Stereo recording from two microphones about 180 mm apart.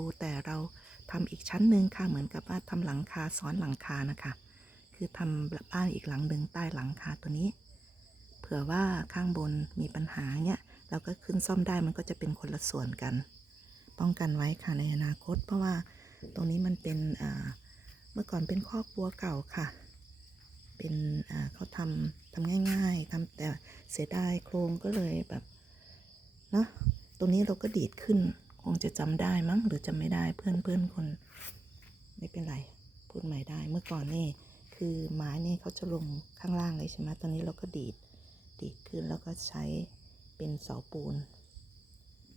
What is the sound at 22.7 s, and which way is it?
Speech, 20° right (ahead or behind).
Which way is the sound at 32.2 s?
10° right (ahead or behind).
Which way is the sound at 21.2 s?
20° right (ahead or behind).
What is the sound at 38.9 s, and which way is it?
Speech, 5° right (ahead or behind).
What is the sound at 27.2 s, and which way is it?
Speech, 20° right (ahead or behind).